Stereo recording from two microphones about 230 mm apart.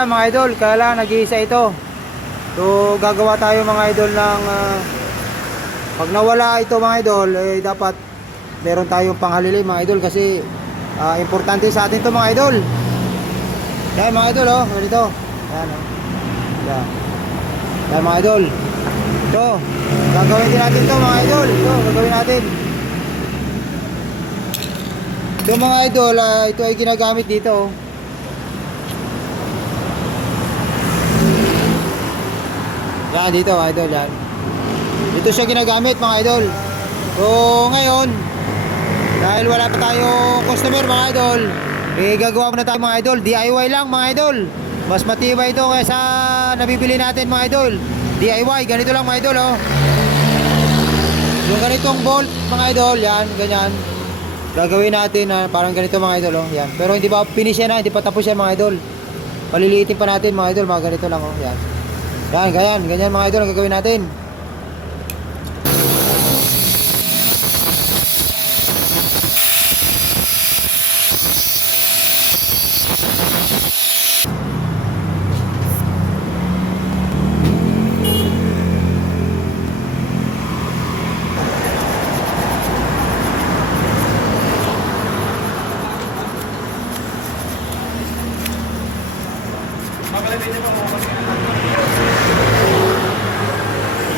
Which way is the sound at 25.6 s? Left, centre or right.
Right.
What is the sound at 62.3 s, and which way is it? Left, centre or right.
Speech, right.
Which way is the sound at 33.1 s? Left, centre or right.
Right.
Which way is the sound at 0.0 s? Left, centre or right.
Centre.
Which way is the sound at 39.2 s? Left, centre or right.
Right.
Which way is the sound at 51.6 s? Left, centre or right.
Right.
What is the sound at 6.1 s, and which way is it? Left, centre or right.
Speech, centre.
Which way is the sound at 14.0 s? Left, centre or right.
Right.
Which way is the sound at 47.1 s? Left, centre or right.
Right.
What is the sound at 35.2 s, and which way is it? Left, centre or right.
Speech, right.